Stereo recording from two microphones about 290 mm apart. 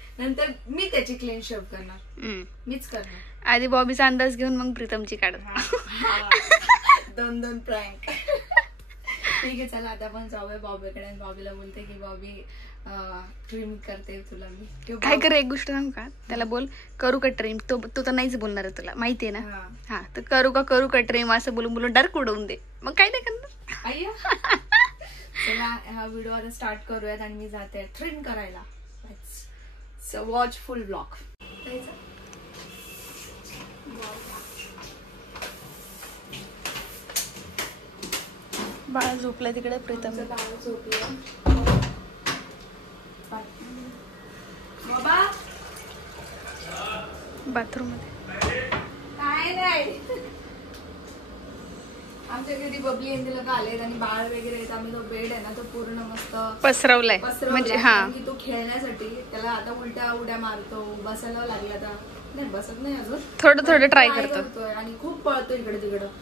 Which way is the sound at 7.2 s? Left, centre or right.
Left.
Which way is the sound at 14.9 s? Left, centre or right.
Centre.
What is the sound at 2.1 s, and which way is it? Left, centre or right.
A woman's voice, centre.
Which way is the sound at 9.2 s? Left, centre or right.
Centre.